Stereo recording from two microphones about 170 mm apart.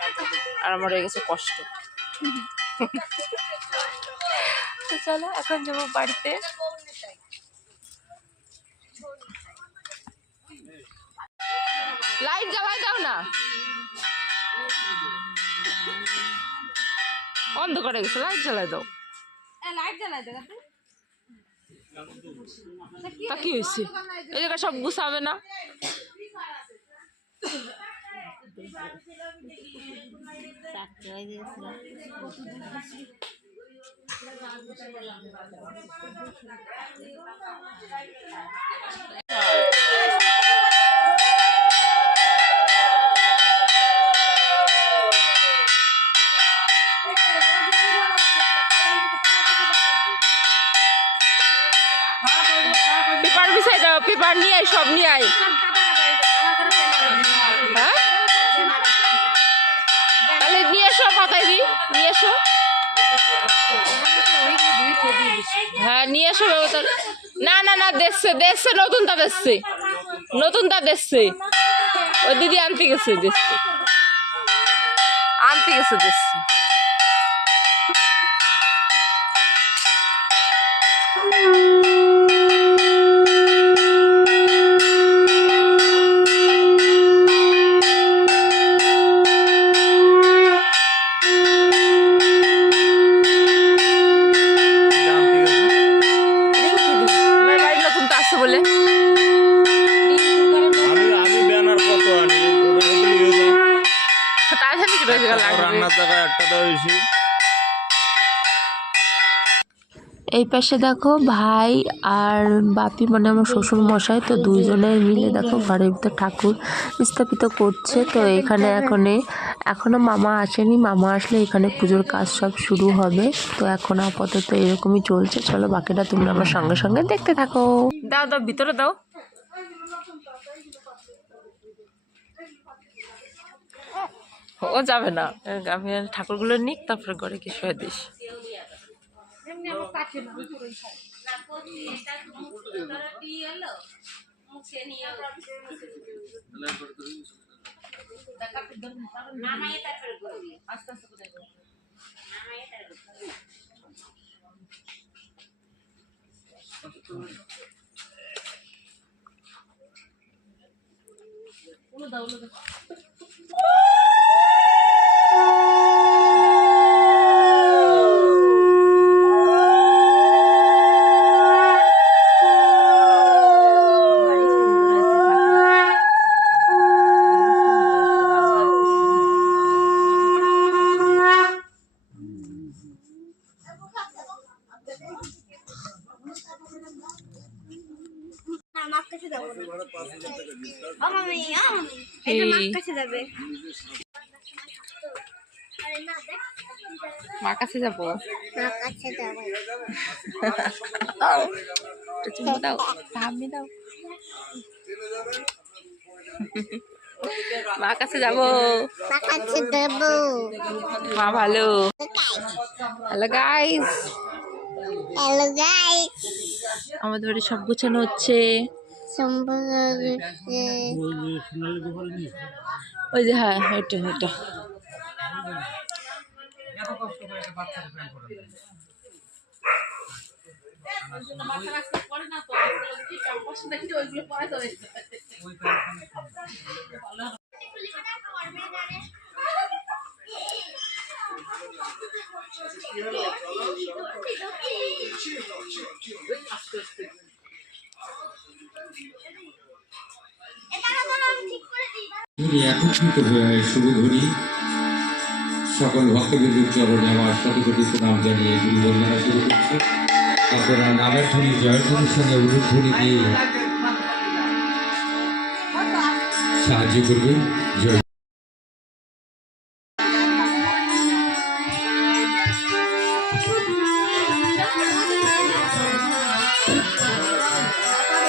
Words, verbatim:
আর আমার রয়ে গেছে কষ্ট। তো চলো এখন যাবো বাড়িতে। লাইট জ্বালাই দাও না, অন্ধকারে গেছে, লাইট জ্বালাই দাও। লাইট জ্বালাই দাও তা কি হয়েছে? এই জায়গা সব গুছাবে না? পেপার বিছাই দাও, পেপার নিয়ে আয়, সব নিয়ে আয়। হ্যাঁ তাহলে নিয়ে এসো, পাতাই দি নিয়ে এসো। হ্যাঁ নিয়ে এসো। না না না দেখছে দেখছে নতুনটা দেখছে, নতুনটা দেখছে। ওই দিদি আনতে গেছে, দেখছে আনতে গেছে দেখছে। এই পাশে দেখো ভাই আর বাপি মানে আমার শ্বশুর মশাই, তো দুইজনে মিলে দেখো ঘরের ভিতর ঠাকুর স্থাপিত করছে। তো এখানে এখন এখনো মামা আসেনি, মামা আসলে এখানে পুজোর কাজ সব শুরু হবে। তো এখন আপাতত এরকমই চলছে। চলো বাকিটা তোমরা আমার সঙ্গে সঙ্গে দেখতে থাকো। দাও দাও ভিতরে দাও। ও যাবে না, আমি ঠাকুরগুলো নিক তারপরে ঘরে কি শুয়ে দিস। মার কাছে যাবো, দাও আমি দাও মার কাছে যাবো, মা ভালো। হ্যালো গাইস, হ্যালো গাইস, আমাদের বাড়ি সব গুছানো হচ্ছে। ওই যে হ্যাঁ ওইটা ওইটা একত্রিত হয়ে শুভ ঘড়ি সকল ভক্তবৃন্দের চরণে আমার শতকোটি প্রণাম জানিয়ে গুরু বন্দনা শুরু করছে। আপনারা নামের ধ্বনি জয়ের ধ্বনির সঙ্গে উলুধ্বনি দিয়ে সাহায্য করবেন। জয়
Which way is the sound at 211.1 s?
5° left (ahead or behind).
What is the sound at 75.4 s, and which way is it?
Bell, centre (ahead or behind).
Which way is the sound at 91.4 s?
Centre (ahead or behind).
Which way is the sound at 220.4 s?
70° right (ahead or behind).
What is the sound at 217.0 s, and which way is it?
A child's voice, 10° right (ahead or behind).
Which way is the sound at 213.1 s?
10° left (ahead or behind).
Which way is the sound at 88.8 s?
20° right (ahead or behind).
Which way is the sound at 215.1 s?
25° right (ahead or behind).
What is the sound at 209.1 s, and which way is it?
A child's voice, 20° right (ahead or behind).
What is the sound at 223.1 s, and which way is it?
A child's voice, 25° right (ahead or behind).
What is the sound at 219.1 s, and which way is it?
Child singing, 60° right (ahead or behind).